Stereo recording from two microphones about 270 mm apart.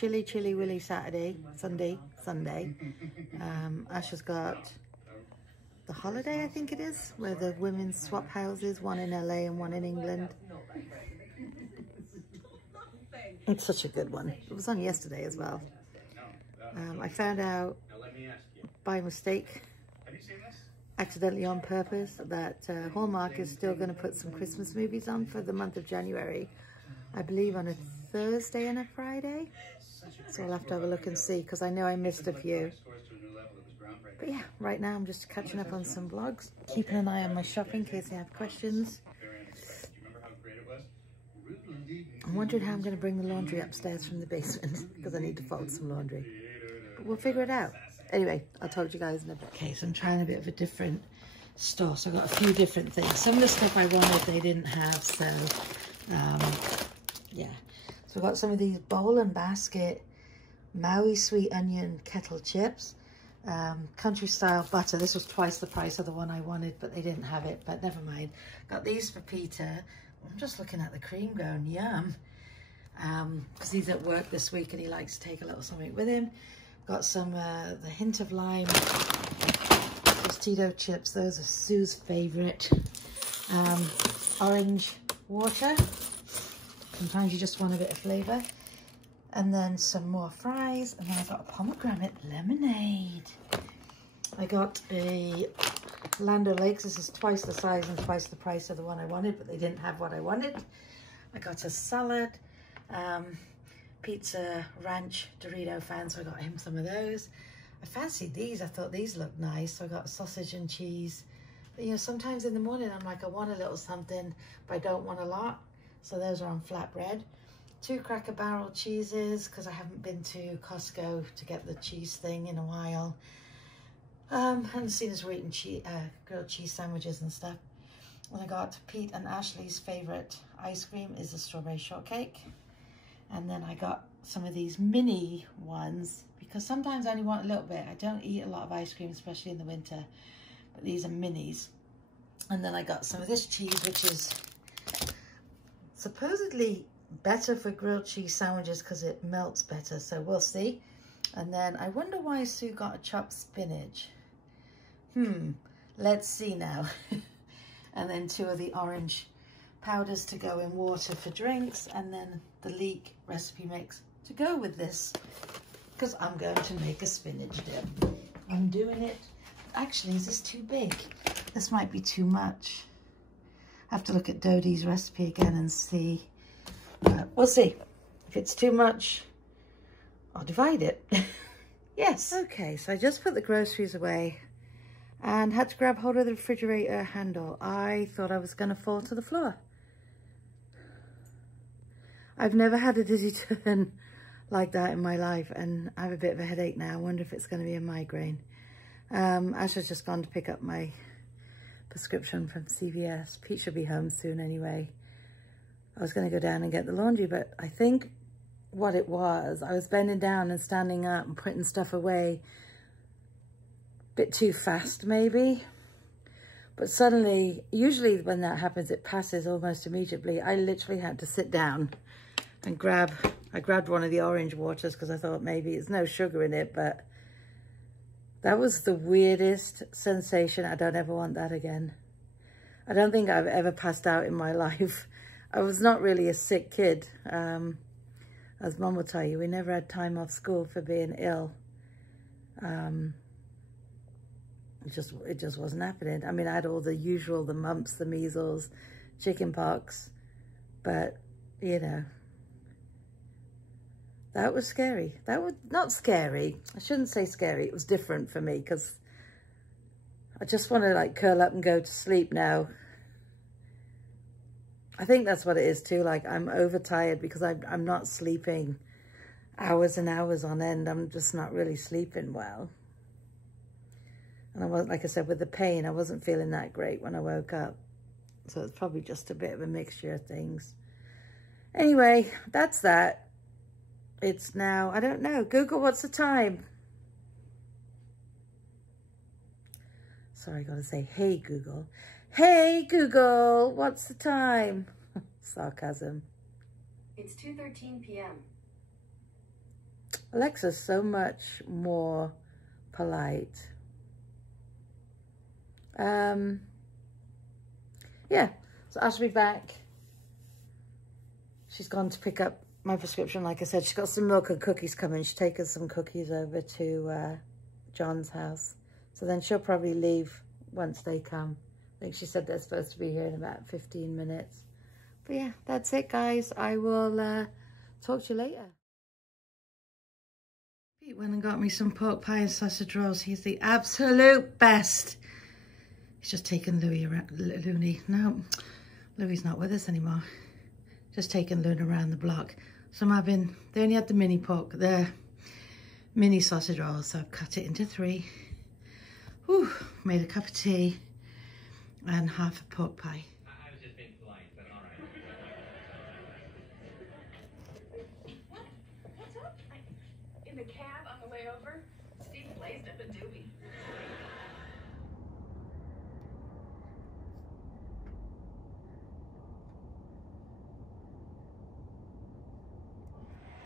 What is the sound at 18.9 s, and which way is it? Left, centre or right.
Speech, centre.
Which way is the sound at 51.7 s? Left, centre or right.
Centre.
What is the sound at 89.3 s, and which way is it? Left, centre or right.
A woman's voice, centre.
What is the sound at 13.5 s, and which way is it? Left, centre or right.
Speech, left.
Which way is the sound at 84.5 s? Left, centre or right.
Centre.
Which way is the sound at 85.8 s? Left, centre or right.
Centre.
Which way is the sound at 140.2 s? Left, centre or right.
Centre.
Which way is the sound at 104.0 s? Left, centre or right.
Centre.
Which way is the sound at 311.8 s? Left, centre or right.
Centre.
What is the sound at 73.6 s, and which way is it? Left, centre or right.
Speech, centre.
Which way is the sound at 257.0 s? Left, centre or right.
Centre.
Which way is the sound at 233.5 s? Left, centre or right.
Centre.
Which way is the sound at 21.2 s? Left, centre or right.
Centre.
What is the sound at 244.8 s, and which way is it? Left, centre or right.
Speech, centre.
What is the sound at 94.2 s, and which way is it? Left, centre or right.
Speech, centre.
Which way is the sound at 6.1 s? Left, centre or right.
Centre.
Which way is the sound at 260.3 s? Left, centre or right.
Centre.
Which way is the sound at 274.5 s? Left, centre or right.
Centre.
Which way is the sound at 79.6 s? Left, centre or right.
Centre.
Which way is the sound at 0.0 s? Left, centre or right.
Centre.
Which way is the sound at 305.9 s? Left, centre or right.
Centre.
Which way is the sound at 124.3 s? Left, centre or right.
Centre.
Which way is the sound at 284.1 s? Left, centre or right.
Centre.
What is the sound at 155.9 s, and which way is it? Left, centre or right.
Speech, centre.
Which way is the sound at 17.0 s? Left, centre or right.
Centre.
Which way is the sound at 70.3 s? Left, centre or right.
Centre.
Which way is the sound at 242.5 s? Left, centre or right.
Centre.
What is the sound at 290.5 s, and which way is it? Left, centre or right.
Speech, centre.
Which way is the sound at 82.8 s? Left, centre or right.
Centre.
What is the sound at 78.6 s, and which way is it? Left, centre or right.
Speech, centre.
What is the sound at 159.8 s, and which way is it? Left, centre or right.
Speech, centre.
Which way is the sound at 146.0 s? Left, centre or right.
Centre.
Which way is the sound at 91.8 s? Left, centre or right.
Right.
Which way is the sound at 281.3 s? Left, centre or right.
Centre.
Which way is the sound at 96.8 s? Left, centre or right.
Centre.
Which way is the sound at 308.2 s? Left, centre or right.
Centre.